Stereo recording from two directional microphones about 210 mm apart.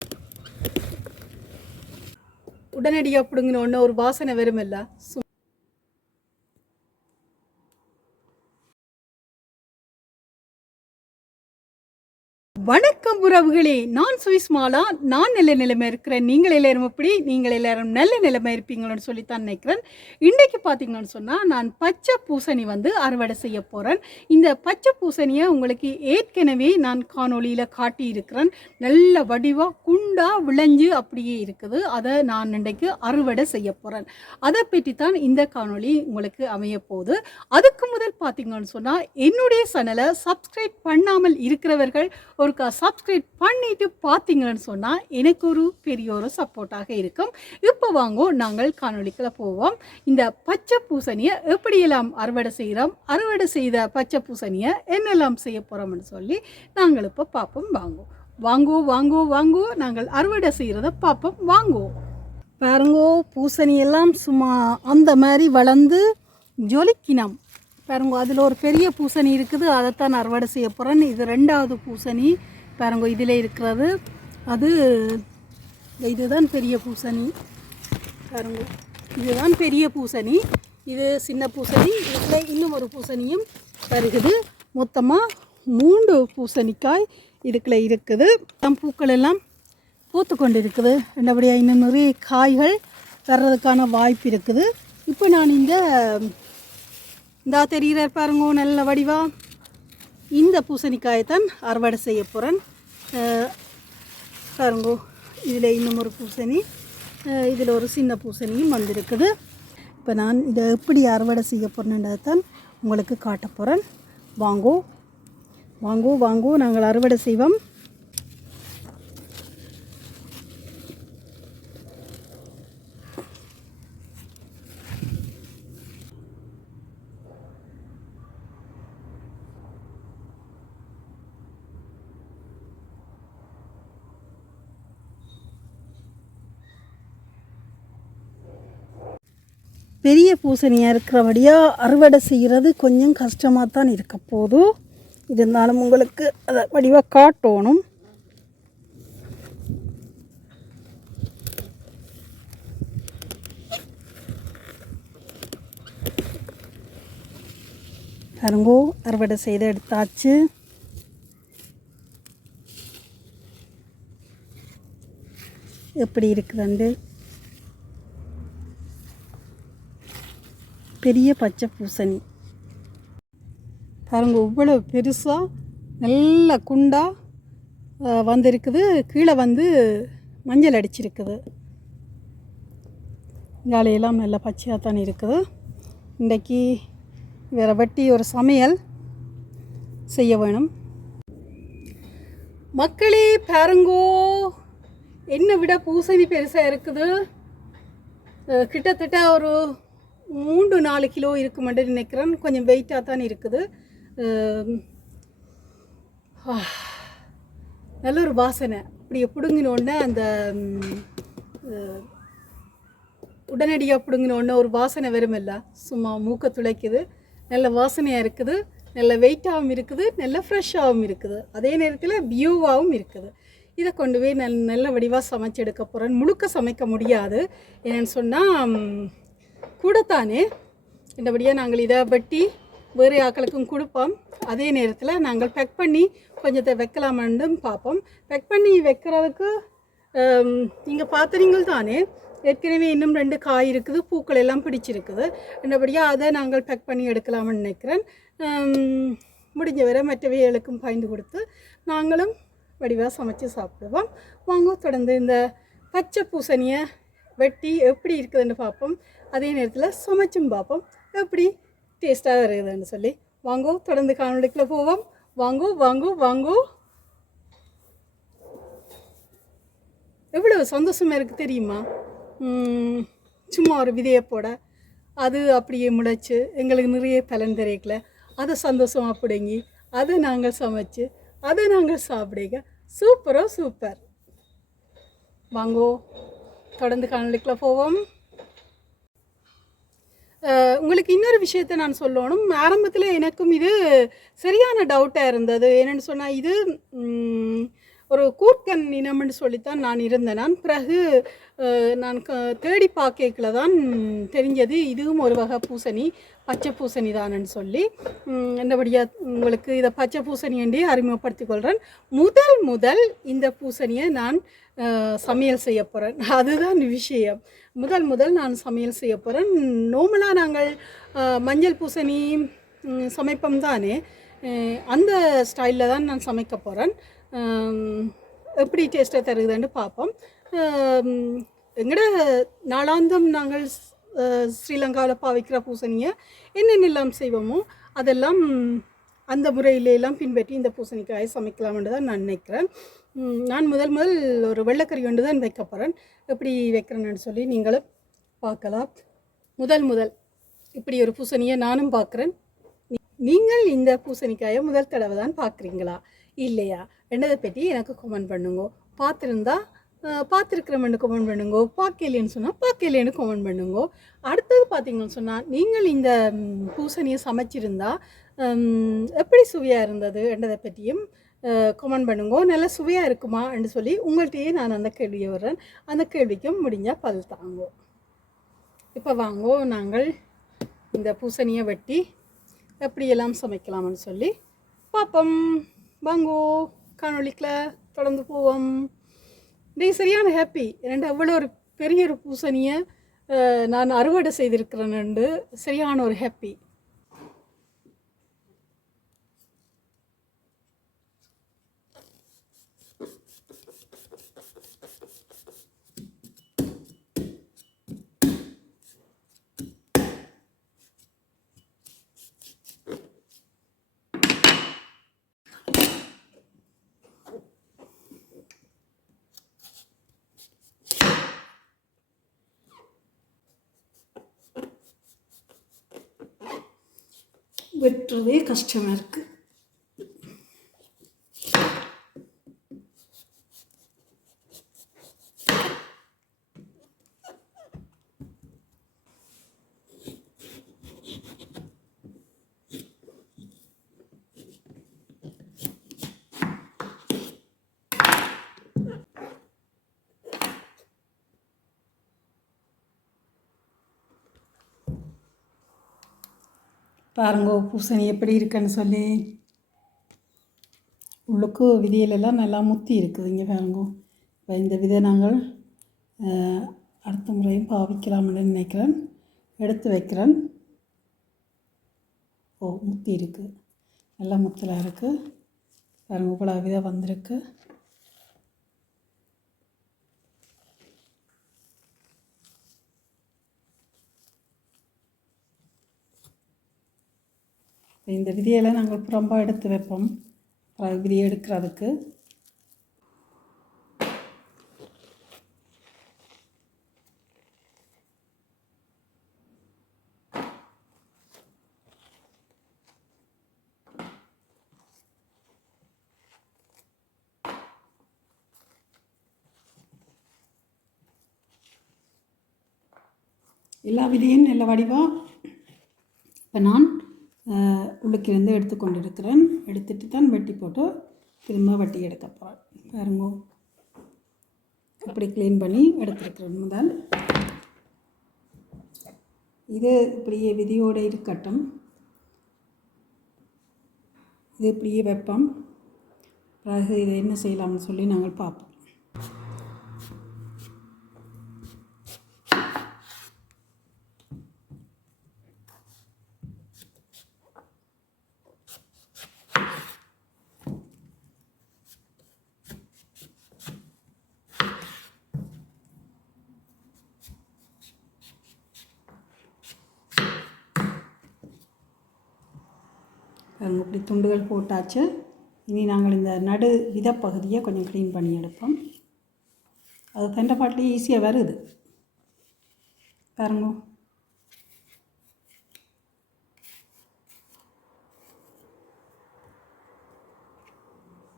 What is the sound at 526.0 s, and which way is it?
Speech, 40° left (ahead or behind).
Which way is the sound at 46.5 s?
5° left (ahead or behind).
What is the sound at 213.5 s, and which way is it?
A woman's voice, centre (ahead or behind).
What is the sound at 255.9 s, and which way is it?
A woman's voice, centre (ahead or behind).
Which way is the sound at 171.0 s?
5° right (ahead or behind).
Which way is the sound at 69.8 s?
10° right (ahead or behind).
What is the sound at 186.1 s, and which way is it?
Speech, centre (ahead or behind).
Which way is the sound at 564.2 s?
35° left (ahead or behind).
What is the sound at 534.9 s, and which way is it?
A woman's voice, 35° left (ahead or behind).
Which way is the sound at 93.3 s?
20° right (ahead or behind).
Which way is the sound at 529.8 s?
35° left (ahead or behind).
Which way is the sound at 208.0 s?
Centre (ahead or behind).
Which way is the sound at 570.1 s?
35° left (ahead or behind).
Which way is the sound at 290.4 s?
Centre (ahead or behind).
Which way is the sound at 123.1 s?
10° right (ahead or behind).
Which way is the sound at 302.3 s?
Centre (ahead or behind).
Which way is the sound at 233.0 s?
Centre (ahead or behind).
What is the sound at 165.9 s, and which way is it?
A woman's voice, 5° right (ahead or behind).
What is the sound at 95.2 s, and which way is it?
Speech, 25° right (ahead or behind).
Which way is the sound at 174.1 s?
Centre (ahead or behind).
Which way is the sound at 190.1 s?
Centre (ahead or behind).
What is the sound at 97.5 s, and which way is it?
Speech, centre (ahead or behind).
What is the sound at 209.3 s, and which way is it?
Speech, centre (ahead or behind).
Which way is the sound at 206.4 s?
Centre (ahead or behind).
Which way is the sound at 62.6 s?
30° right (ahead or behind).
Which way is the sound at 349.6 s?
Centre (ahead or behind).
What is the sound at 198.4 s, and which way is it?
Speech, 5° left (ahead or behind).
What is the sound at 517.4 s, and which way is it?
Speech, 30° left (ahead or behind).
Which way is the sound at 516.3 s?
30° left (ahead or behind).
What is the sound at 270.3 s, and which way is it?
A woman's voice, centre (ahead or behind).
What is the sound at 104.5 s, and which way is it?
Speech, 10° right (ahead or behind).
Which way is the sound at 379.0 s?
Centre (ahead or behind).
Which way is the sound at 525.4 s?
25° left (ahead or behind).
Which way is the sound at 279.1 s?
Centre (ahead or behind).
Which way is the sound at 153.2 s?
15° right (ahead or behind).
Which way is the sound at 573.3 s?
35° left (ahead or behind).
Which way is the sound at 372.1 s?
Centre (ahead or behind).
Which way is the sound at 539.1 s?
Centre (ahead or behind).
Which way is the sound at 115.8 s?
10° right (ahead or behind).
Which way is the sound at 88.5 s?
Centre (ahead or behind).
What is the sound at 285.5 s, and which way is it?
Speech, 5° left (ahead or behind).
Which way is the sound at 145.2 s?
10° right (ahead or behind).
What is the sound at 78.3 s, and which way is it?
A woman's voice, 10° right (ahead or behind).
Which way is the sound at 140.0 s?
Centre (ahead or behind).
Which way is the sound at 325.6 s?
Centre (ahead or behind).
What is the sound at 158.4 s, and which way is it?
Speech, centre (ahead or behind).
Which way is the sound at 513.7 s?
35° left (ahead or behind).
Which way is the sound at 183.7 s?
5° left (ahead or behind).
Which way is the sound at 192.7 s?
Centre (ahead or behind).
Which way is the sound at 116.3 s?
10° right (ahead or behind).